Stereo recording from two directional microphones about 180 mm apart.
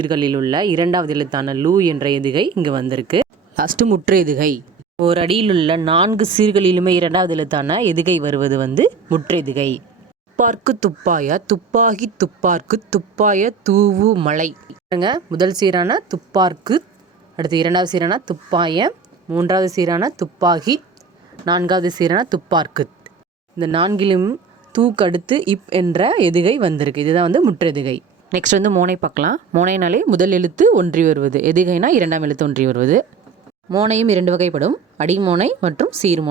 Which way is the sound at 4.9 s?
30° right (ahead or behind).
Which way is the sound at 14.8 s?
25° right (ahead or behind).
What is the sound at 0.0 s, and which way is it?
A woman's voice, 25° right (ahead or behind).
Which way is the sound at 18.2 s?
25° right (ahead or behind).